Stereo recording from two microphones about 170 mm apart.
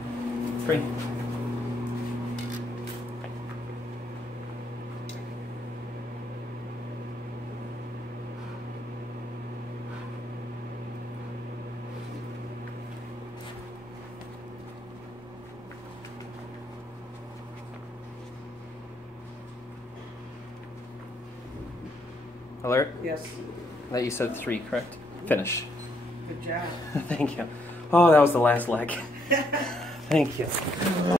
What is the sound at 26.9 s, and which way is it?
Speech, 5° left (ahead or behind).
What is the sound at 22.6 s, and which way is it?
Speech, 15° left (ahead or behind).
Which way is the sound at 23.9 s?
15° left (ahead or behind).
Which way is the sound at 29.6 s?
Centre (ahead or behind).